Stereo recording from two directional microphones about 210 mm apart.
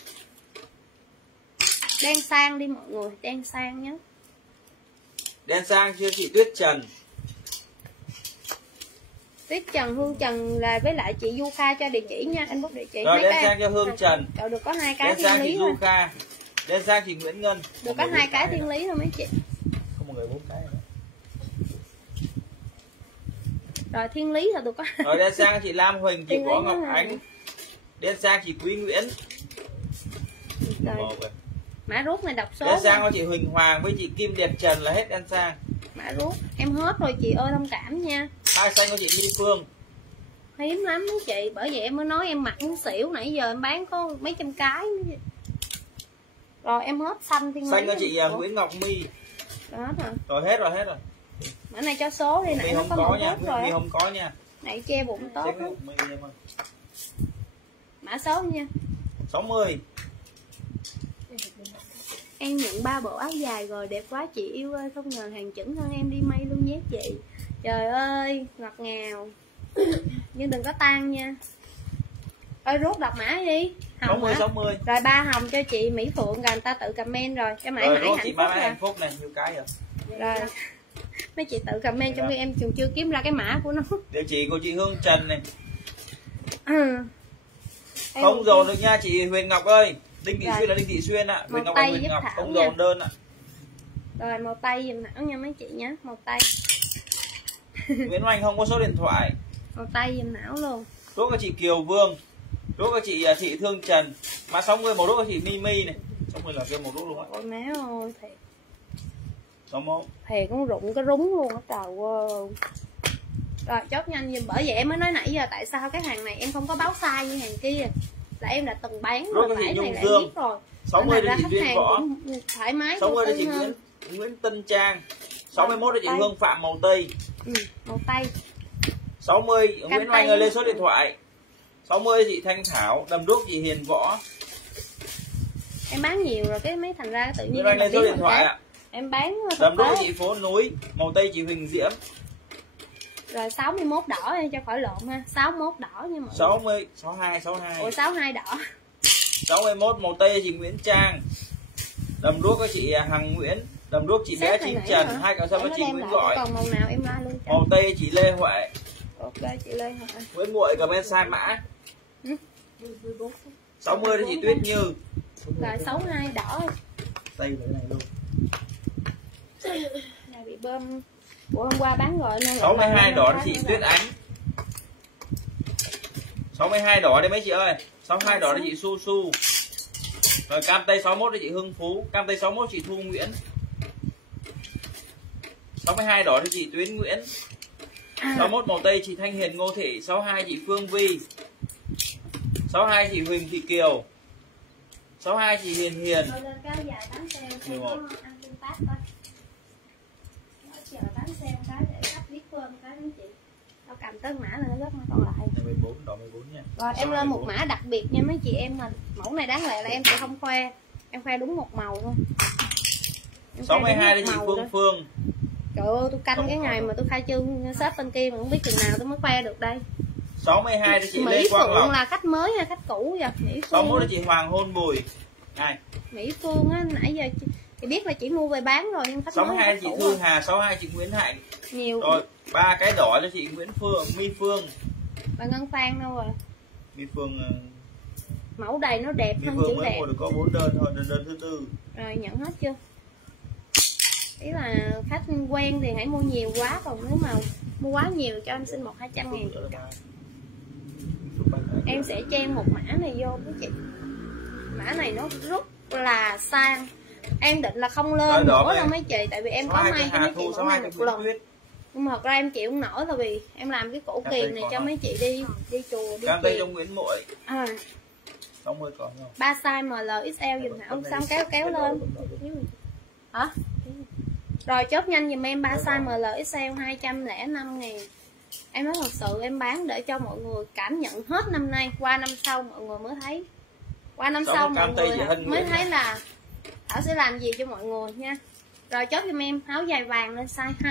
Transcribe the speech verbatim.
Đen sang đi mọi người, đen sang nhé. Đen sang chưa chị Tuyết Trần? Tuyết Trần, Hương Trần là với lại chị Du Kha cho địa chỉ nha, anh bút địa chỉ. Rồi đen sang cho Hương Trần. Cậu được có hai cái thiên lý thôi. Du Kha. Đen sang chị Nguyễn Ngân. Được có hai cái thiên lý thôi mấy chị. Không một người bốn cái nữa. Rồi thiên lý là được có. Rồi đen sang chị Lam Huỳnh, chị Võ Ngọc Ánh. Đen sang chị Quý Nguyễn. Rồi. Mã rút này đọc số. Đen sang của chị Huỳnh Hoàng với chị Kim Đẹp Trần là hết đen sang. Mã rút em hết rồi chị ơi, thông cảm nha. Hai xanh của chị Ly Phương hiếm lắm đó chị, bởi vậy em mới nói em mặc xỉu, nãy giờ em bán có mấy trăm cái nữa. Rồi em hết xanh thiên lý. Xanh của chị uh, Nguyễn Ngọc My. Đó hả? Rồi hết rồi, hết rồi. Bữa này cho số đi, nãy nó có một hết rồi. My không có nha. Này che bụng tốt lắm. Mã số nha. sáu mươi. Em nhận ba bộ áo dài rồi, đẹp quá chị yêu ơi, không ngờ hàng chững hơn em đi may luôn nhé chị. Trời ơi, ngọt ngào. Nhưng đừng có tan nha. Ơi rút đọc mã đi. sáu mươi sáu mươi. Rồi ba hồng cho chị Mỹ Phượng, rồi người ta tự comment rồi. Cho mãi mãi hạnh phúc nè. Hạnh phúc nè, nhiêu cái rồi. Rồi. Mấy chị tự comment trong khi em chưa chưa kiếm ra cái mã của nó. Địa chỉ của chị Hương Trần này. Ừ. Không dồn được nha chị Huyền Ngọc ơi. Đinh Thị Xuyên là Đinh Thị Xuyên ạ. À. Huyền Ngọc là Huyền Ngọc, không dồn đơn ạ. À. Rồi màu tay dùm Thảo nha mấy chị nhé, màu tay. Nguyễn Oanh không có số điện thoại. Màu tay dùm Thảo luôn. Rốt cho chị Kiều Vương. Rốt cho chị Thị Thương Trần. Mã sáu mươi màu rốt cho chị Mimi này. sáu mươi là kêu màu rốt luôn ạ. Ôi má ơi thiệt. sáu mươi mốt. Thiệt cũng rụng cái rúng luôn á trời ơi. Rồi chốt nhanh dùm, bởi vậy em mới nói nãy giờ tại sao cái hàng này em không có báo sai như hàng kia. Là em đã từng bán rồi, phải này đã biết rồi. sáu mươi cho chị Duyên Võ. Thoải mái sáu mươi cho chị Nguyễn, Nguyễn Tân Trang. sáu mươi mốt cho chị Hương Phạm màu tây. Ừ, màu tây. sáu mươi Nguyễn Oanh ơi lên số điện thoại. sáu mươi chị Thanh Thảo, đầm đuốc chị Hiền Võ. Em bán nhiều rồi cái mấy thành ra tự nhiên em lên số điện thoại ạ. Em bán đầm đuốc chị Phố Núi, màu tây chị Huỳnh Diễm. Rồi sáu mươi mốt đỏ cho khỏi lộn ha. sáu mươi mốt đỏ nha mọi người. sáu mươi, sáu mươi hai, sáu mươi hai. Ủa sáu mươi hai đỏ. sáu mươi mốt màu tây chị Nguyễn Trang. Đầm đuốc của chị Hằng Nguyễn. Đầm đuốc chị Bé Chính Trần. Hả? Hai cậu sao với chị Nguyễn Gọi. Còn màu nào em la luôn. Cho. Màu tây chị Lê Huệ. Ok chị Lê Huệ. Nguyễn Nguội comment sai mã. Ừ. sáu mươi cho chị Tuyết Như. Rồi sáu mươi hai đỏ. Tây cái này luôn. Nhà bị bơm. Bữa hôm qua bán rồi nên sáu mươi hai đỏ chị Tuyết Ánh. sáu mươi hai đỏ đây mấy chị ơi. sáu mươi hai đỏ đây chị Su Su. Rồi cam tây sáu mươi mốt đây chị Hưng Phú. Cam tây sáu mươi mốt chị Thu Nguyễn. sáu mươi hai đỏ đây chị Tuyến Nguyễn. sáu mươi mốt màu tây chị Thanh Hiền Ngô Thị. sáu mươi hai chị Phương Vi. sáu mươi hai chị Huỳnh Thị Kiều. sáu mươi hai chị Hiền Hiền. mười một. Chờ bán xem cái để khách biết hơn cái đó chị. Tao cầm tới mã là nó rất còn lại. mười bốn đỏ mười bốn nha. Rồi em lên một mã đặc biệt nha mấy chị em mình. Mẫu này đáng lẽ là em sẽ không khoe. Em khoe đúng một màu thôi. sáu mươi hai đây chị Phương thôi. Phương. Trời ơi tôi canh cái ngày mà tôi khai trương shop bên kia mà không biết chừng nào tôi mới khoe được đây. sáu mươi hai đây chị Mỹ Lê Quang Lộc. Là khách mới hay khách cũ vậy? Mỹ Phương. sáu mươi mốt đây chị Hoàng Hôn Bùi. Này. Mỹ Phương á nãy giờ chị biết là chị mua về bán rồi nhưng khách sáu mươi hai chị Thư Hà, sáu mươi hai chị Nguyễn Hạnh. Nhiều. Rồi, ba cái đỏ cho chị Nguyễn Phương, My Phương. Bà Ngân Phan đâu rồi? My Phương mẫu đầy nó đẹp hơn chữ đẹp. Mới được có bốn đơn thôi, đơn, đơn thứ tư. Rồi nhận hết chưa? Ý là khách quen thì hãy mua nhiều quá, còn nếu mà mua quá nhiều cho em xin một hai trăm ngàn. Em sẽ chen một mã này vô với chị. Mã này nó rất là sang. Em định là không lên nữa đâu mấy chị, tại vì em có may cho mấy chị mỗi ngày một lần. Nhưng mà thật ra em chịu không nổi là vì em làm cái cổ kiềm này cho mấy chị đi đi chùa đi kiềm. Trong Nguyễn Muội. À. sáu mươi còn không? ba size em lờ ích eo dùm Thảo, xong kéo kéo lên. Hả? Rồi chốt nhanh dùm em ba size em lờ ích eo hai trăm lẻ năm ngàn. Em nói thật sự em bán để cho mọi người cảm nhận hết năm nay, qua năm sau mọi người mới thấy. Qua năm sau mọi người mới thấy là Thảo sẽ làm gì cho mọi người nha. Rồi chốt giùm em áo dài vàng lên size hai.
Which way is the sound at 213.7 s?
20° right (ahead or behind).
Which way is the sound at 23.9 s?
5° left (ahead or behind).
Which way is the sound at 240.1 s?
20° right (ahead or behind).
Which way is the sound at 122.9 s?
20° right (ahead or behind).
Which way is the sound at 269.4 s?
5° left (ahead or behind).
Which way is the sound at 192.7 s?
15° right (ahead or behind).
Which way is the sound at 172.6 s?
20° right (ahead or behind).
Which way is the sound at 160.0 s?
30° right (ahead or behind).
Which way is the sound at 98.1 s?
20° right (ahead or behind).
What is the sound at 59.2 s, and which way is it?
Speech, 20° right (ahead or behind).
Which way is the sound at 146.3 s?
20° right (ahead or behind).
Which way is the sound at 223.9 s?
20° right (ahead or behind).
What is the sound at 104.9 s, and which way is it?
Speech, 20° right (ahead or behind).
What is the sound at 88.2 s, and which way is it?
A man's voice, 20° right (ahead or behind).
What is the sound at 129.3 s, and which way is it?
Speech, 20° right (ahead or behind).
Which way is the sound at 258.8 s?
5° left (ahead or behind).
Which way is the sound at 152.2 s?
20° right (ahead or behind).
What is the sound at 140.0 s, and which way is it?
A man's voice, 25° right (ahead or behind).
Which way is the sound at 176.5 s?
20° right (ahead or behind).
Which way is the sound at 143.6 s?
Centre (ahead or behind).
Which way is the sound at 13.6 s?
20° right (ahead or behind).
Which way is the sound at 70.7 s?
10° left (ahead or behind).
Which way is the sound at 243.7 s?
45° right (ahead or behind).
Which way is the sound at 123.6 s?
30° right (ahead or behind).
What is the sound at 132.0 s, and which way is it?
Speech, 20° right (ahead or behind).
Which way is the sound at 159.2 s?
10° left (ahead or behind).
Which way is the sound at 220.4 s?
20° right (ahead or behind).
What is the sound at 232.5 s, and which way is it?
Speech, 20° right (ahead or behind).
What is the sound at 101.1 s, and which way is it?
Speech, 20° right (ahead or behind).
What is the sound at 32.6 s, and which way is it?
A man's voice, 20° right (ahead or behind).